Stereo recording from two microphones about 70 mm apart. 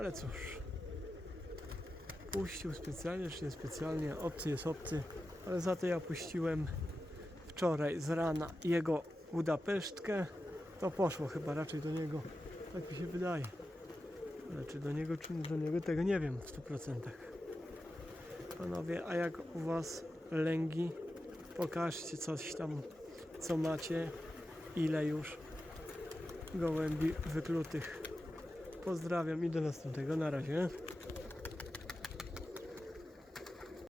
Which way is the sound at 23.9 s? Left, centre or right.
Right.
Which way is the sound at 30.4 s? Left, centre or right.
Right.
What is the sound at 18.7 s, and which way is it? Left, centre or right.
Speech, right.